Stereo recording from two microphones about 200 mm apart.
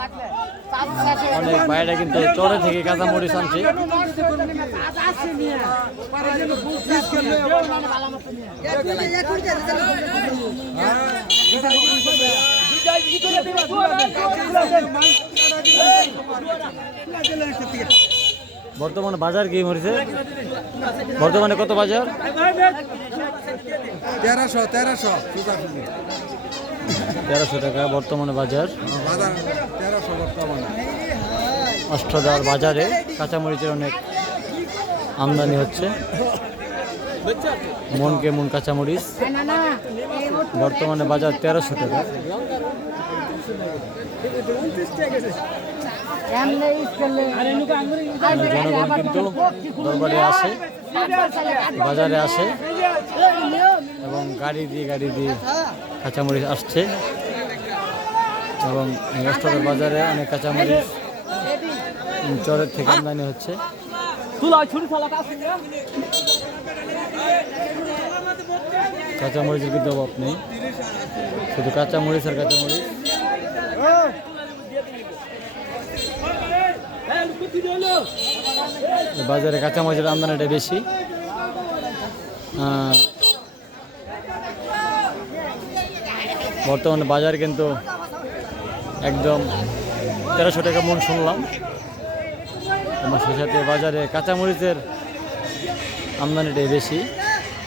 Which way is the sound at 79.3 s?
5° left (ahead or behind).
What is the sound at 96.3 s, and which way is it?
Speech, centre (ahead or behind).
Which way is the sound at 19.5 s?
10° right (ahead or behind).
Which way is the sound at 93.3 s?
5° left (ahead or behind).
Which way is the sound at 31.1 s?
50° left (ahead or behind).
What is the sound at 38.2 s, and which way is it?
Speech, centre (ahead or behind).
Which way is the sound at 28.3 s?
Centre (ahead or behind).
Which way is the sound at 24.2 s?
45° right (ahead or behind).